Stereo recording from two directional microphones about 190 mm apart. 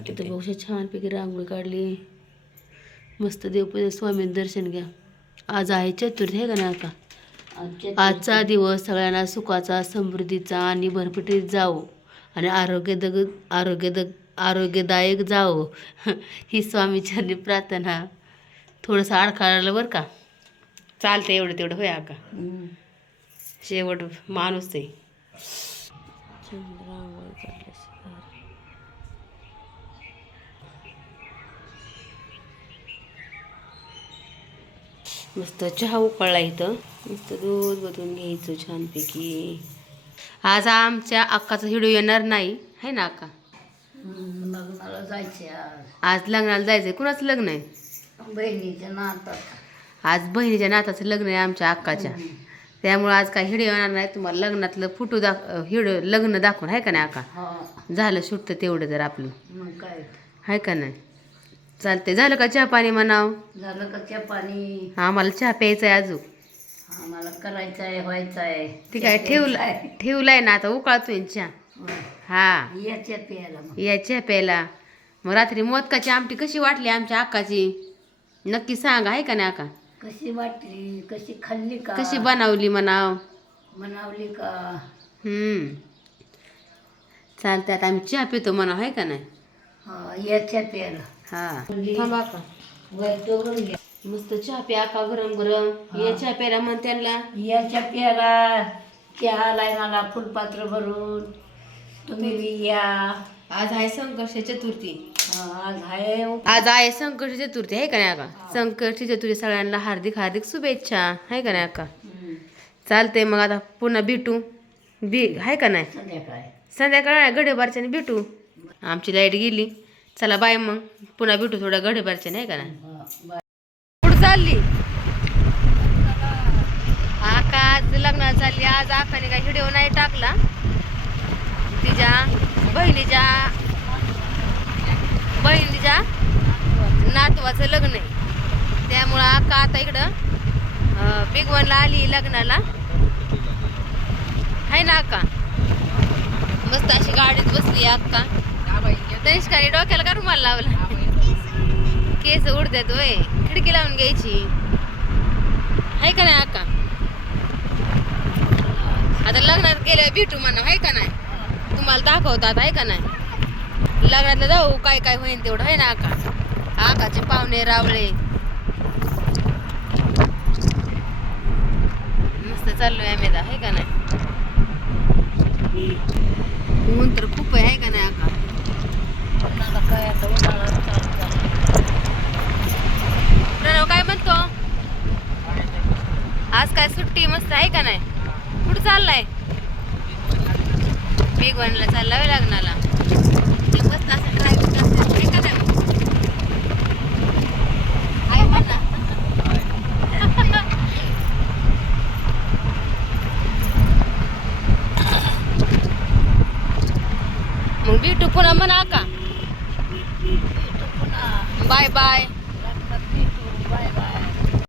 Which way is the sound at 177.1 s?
20° left (ahead or behind).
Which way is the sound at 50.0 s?
Centre (ahead or behind).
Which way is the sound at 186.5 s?
10° right (ahead or behind).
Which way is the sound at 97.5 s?
10° right (ahead or behind).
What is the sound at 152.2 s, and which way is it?
Speech, 10° right (ahead or behind).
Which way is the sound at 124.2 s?
5° right (ahead or behind).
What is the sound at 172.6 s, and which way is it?
Speech, 5° right (ahead or behind).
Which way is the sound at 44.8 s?
Centre (ahead or behind).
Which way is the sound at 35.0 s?
5° right (ahead or behind).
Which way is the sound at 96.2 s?
55° right (ahead or behind).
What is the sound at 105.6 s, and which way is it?
A woman's voice, 10° right (ahead or behind).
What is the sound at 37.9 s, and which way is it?
A woman's voice, centre (ahead or behind).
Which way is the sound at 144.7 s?
10° right (ahead or behind).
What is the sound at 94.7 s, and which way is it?
A woman's voice, 45° right (ahead or behind).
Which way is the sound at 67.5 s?
Centre (ahead or behind).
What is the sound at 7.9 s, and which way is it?
A woman's voice, centre (ahead or behind).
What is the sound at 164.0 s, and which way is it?
Speech, 30° right (ahead or behind).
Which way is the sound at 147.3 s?
30° right (ahead or behind).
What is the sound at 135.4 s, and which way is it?
Speech, 10° right (ahead or behind).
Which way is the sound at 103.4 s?
35° right (ahead or behind).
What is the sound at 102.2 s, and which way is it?
A woman's voice, 5° right (ahead or behind).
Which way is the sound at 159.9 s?
50° right (ahead or behind).